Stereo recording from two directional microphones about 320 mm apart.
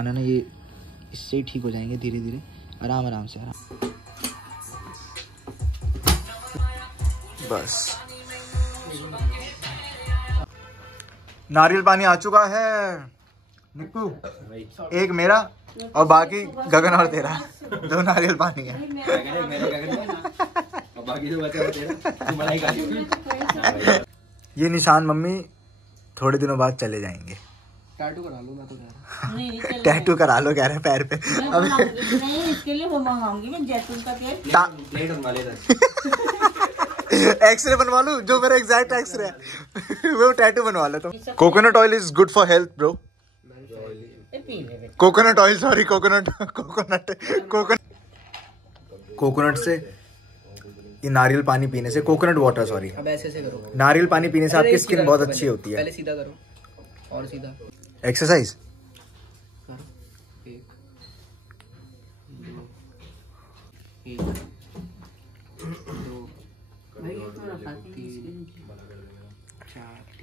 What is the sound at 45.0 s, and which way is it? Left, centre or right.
Speech, centre.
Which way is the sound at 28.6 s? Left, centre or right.
Centre.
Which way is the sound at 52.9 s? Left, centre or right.
Right.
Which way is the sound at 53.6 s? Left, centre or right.
Centre.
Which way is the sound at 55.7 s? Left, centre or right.
Right.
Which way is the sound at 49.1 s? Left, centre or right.
Centre.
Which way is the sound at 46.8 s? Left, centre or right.
Centre.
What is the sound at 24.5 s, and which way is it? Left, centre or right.
Speech, centre.